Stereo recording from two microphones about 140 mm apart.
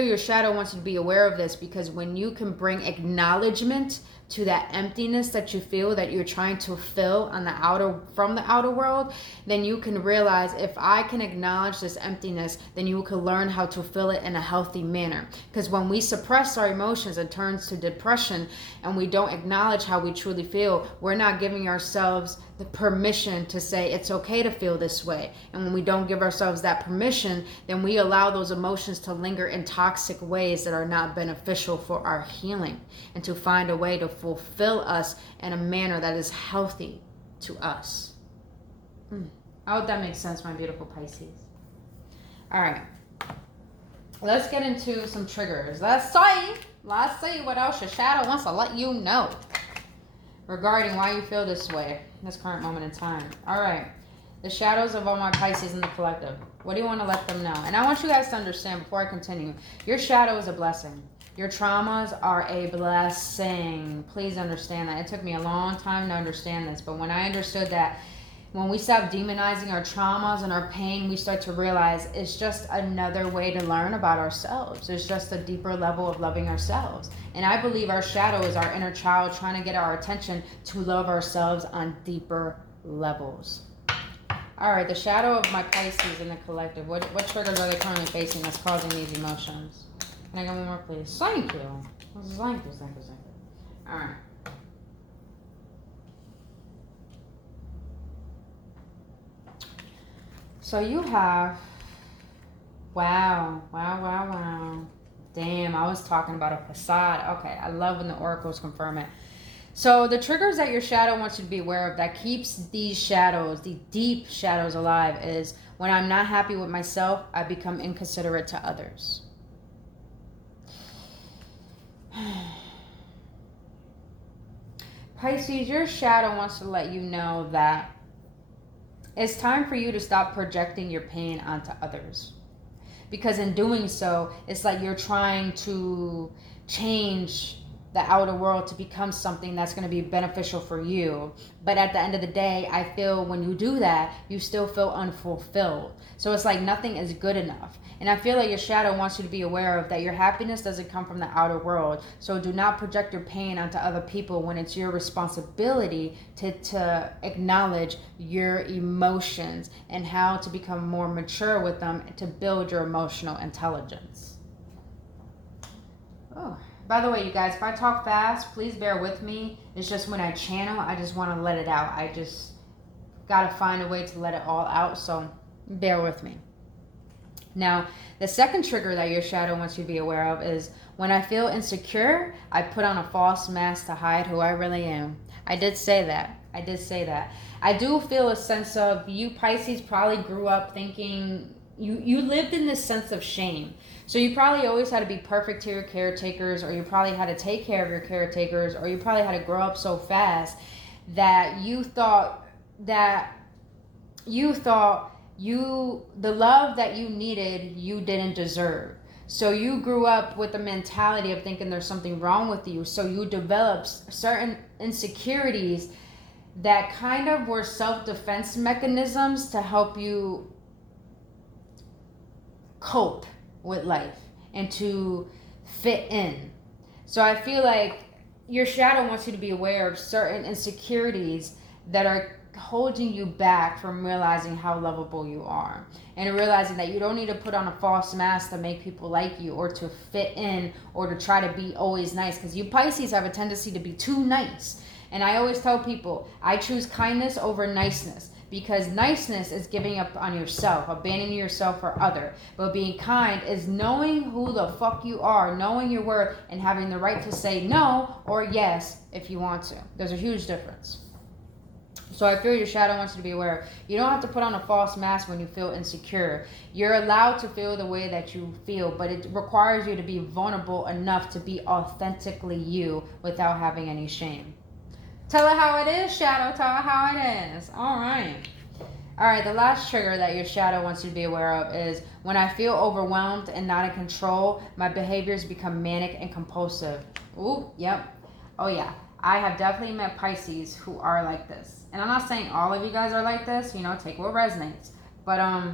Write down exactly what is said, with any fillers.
Your shadow wants you to be aware of this, because when you can bring acknowledgement to that emptiness that you feel that you're trying to fill on the outer from the outer world, then you can realize, if I can acknowledge this emptiness, then you can learn how to fill it in a healthy manner. Because when we suppress our emotions, it turns to depression, and we don't acknowledge how we truly feel. We're not giving ourselves the permission to say it's okay to feel this way. And when we don't give ourselves that permission, then we allow those emotions to linger in toxic ways that are not beneficial for our healing, and to find a way to fulfill us in a manner that is healthy to us. Mm. I hope that makes sense, my beautiful Pisces. All right, let's get into some triggers. Let's see, let's see what else your shadow wants to let you know regarding why you feel this way in this current moment in time. All right, the shadows of all my Pisces in the collective. What do you want to let them know? And I want you guys to understand before I continue, your shadow is a blessing. Your traumas are a blessing. Please understand that. It took me a long time to understand this, but when I understood that, when we stop demonizing our traumas and our pain, we start to realize it's just another way to learn about ourselves. It's just a deeper level of loving ourselves. And I believe our shadow is our inner child trying to get our attention to love ourselves on deeper levels. All right, the shadow of my Pisces in the collective. What, what triggers are they currently facing that's causing these emotions? Can I get one more, please? Thank you. Thank you, thank you, thank you. All right. So you have, wow, wow, wow, wow. Damn, I was talking about a facade. Okay, I love when the oracles confirm it. So the triggers that your shadow wants you to be aware of that keeps these shadows, the deep shadows alive, is when I'm not happy with myself, I become inconsiderate to others. Pisces, your shadow wants to let you know that it's time for you to stop projecting your pain onto others. Because in doing so, it's like you're trying to change the outer world to become something that's going to be beneficial for you. But at the end of the day, I feel when you do that, you still feel unfulfilled. So it's like nothing is good enough. And I feel like your shadow wants you to be aware of that your happiness doesn't come from the outer world. So do not project your pain onto other people when it's your responsibility to, to acknowledge your emotions and how to become more mature with them to build your emotional intelligence. Oh. By the way, you guys, if I talk fast, please bear with me. It's just when I channel, I just want to let it out. I just got to find a way to let it all out, so bear with me. Now, the second trigger that your shadow wants you to be aware of is when I feel insecure, I put on a false mask to hide who I really am. I did say that. I did say that. I do feel a sense of, you Pisces probably grew up thinking, you, you lived in this sense of shame. So you probably always had to be perfect to your caretakers, or you probably had to take care of your caretakers, or you probably had to grow up so fast that you thought that you thought you the love that you needed, you didn't deserve. So you grew up with the mentality of thinking there's something wrong with you. So you developed certain insecurities that kind of were self-defense mechanisms to help you cope with life and to fit in. So I feel like your shadow wants you to be aware of certain insecurities that are holding you back from realizing how lovable you are, and realizing that you don't need to put on a false mask to make people like you, or to fit in, or to try to be always nice, because you Pisces have a tendency to be too nice. And I always tell people, I choose kindness over niceness. Because niceness is giving up on yourself, abandoning yourself for other. But being kind is knowing who the fuck you are, knowing your worth, and having the right to say no or yes if you want to. There's a huge difference. So I feel your shadow wants you to be aware. You don't have to put on a false mask when you feel insecure. You're allowed to feel the way that you feel, but it requires you to be vulnerable enough to be authentically you without having any shame. Tell her how it is, shadow. Tell her how it is. All right. All right, the last trigger that your shadow wants you to be aware of is when I feel overwhelmed and not in control, my behaviors become manic and compulsive. Ooh, yep. Oh, yeah. I have definitely met Pisces who are like this. And I'm not saying all of you guys are like this. You know, take what resonates. But, um...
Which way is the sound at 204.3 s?
30° right (ahead or behind).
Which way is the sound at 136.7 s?
35° right (ahead or behind).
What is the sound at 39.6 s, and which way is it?
Speech, 35° right (ahead or behind).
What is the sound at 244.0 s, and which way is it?
A woman's voice, 20° right (ahead or behind).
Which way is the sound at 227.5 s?
40° right (ahead or behind).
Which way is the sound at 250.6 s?
30° right (ahead or behind).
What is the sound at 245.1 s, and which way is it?
Speech, 35° right (ahead or behind).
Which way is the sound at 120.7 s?
35° right (ahead or behind).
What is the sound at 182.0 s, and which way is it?
A woman's voice, 30° right (ahead or behind).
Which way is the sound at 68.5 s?
35° right (ahead or behind).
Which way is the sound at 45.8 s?
40° right (ahead or behind).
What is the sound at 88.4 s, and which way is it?
Speech, 25° right (ahead or behind).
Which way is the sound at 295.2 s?
30° right (ahead or behind).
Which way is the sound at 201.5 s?
25° right (ahead or behind).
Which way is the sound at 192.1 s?
55° right (ahead or behind).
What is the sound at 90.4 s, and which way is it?
A woman's voice, 35° right (ahead or behind).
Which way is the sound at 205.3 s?
30° right (ahead or behind).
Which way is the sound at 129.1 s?
35° right (ahead or behind).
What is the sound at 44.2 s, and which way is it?
A woman's voice, 55° right (ahead or behind).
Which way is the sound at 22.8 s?
30° right (ahead or behind).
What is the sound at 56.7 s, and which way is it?
Speech, 40° right (ahead or behind).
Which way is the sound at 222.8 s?
35° right (ahead or behind).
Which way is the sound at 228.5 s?
55° right (ahead or behind).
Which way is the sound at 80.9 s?
40° right (ahead or behind).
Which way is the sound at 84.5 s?
40° right (ahead or behind).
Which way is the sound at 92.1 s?
30° right (ahead or behind).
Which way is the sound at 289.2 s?
20° right (ahead or behind).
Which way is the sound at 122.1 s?
35° right (ahead or behind).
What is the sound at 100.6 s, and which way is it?
A woman's voice, 35° right (ahead or behind).